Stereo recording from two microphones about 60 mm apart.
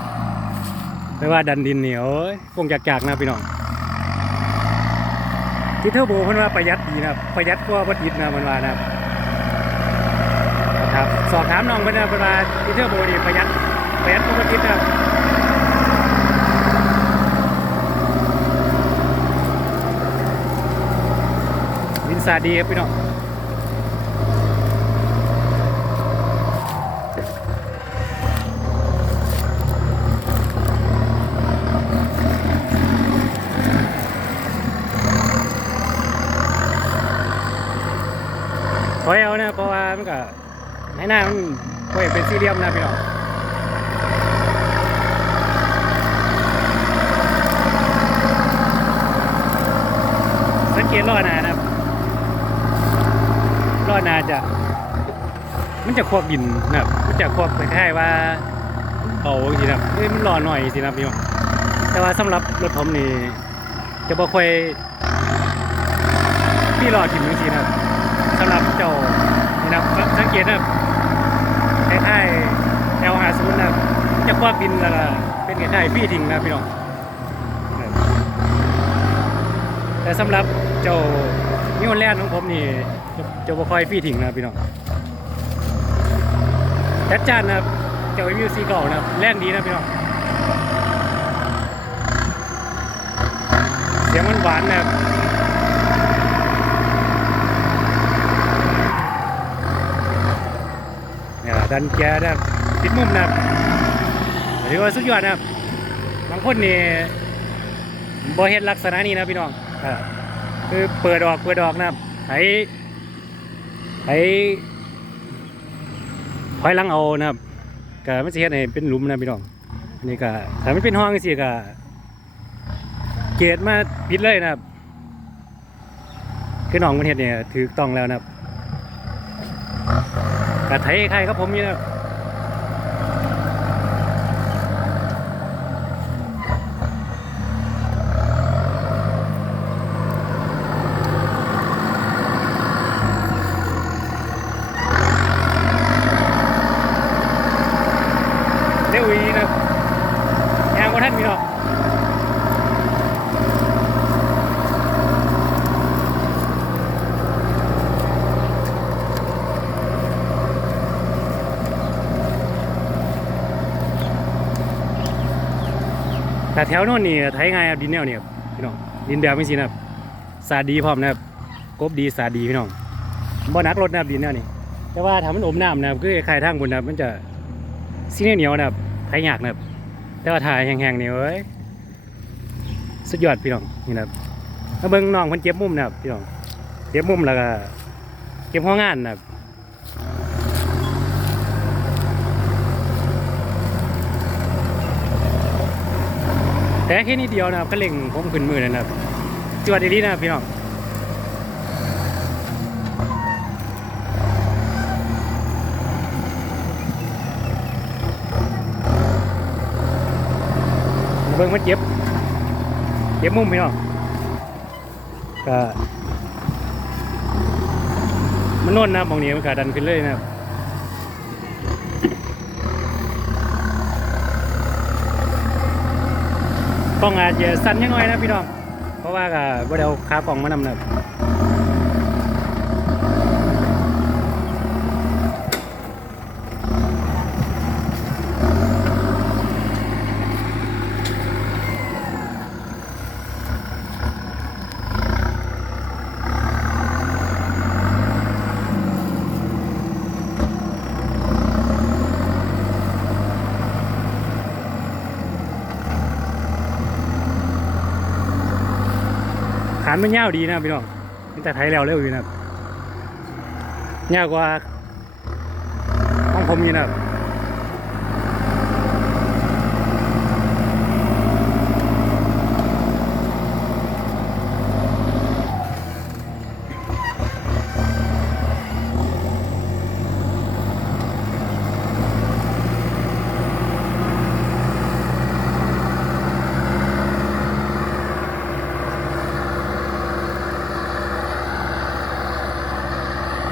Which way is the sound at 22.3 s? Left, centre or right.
Right.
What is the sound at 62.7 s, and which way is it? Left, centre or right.
Speech, right.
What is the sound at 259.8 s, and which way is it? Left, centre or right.
Vehicle, right.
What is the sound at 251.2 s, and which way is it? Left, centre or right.
Vehicle, left.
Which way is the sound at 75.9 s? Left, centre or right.
Right.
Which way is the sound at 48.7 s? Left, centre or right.
Right.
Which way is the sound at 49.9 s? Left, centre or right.
Right.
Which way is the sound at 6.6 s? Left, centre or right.
Right.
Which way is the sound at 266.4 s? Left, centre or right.
Right.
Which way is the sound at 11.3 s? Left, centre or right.
Right.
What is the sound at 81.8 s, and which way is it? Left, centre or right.
Speech, right.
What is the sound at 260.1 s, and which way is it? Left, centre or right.
Speech, right.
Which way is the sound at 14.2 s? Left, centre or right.
Left.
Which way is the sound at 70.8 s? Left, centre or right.
Centre.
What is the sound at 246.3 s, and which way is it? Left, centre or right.
Vehicle, centre.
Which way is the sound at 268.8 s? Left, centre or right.
Centre.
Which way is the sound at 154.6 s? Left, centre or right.
Right.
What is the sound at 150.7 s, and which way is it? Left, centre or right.
Vehicle, centre.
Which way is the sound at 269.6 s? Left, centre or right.
Centre.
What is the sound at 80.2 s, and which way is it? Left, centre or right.
Speech, centre.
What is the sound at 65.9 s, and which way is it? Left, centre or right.
Vehicle, centre.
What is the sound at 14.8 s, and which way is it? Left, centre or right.
Vehicle, left.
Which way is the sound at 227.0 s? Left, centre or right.
Right.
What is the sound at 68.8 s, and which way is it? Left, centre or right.
Vehicle, right.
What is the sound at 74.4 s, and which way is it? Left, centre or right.
Speech, right.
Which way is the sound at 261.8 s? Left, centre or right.
Right.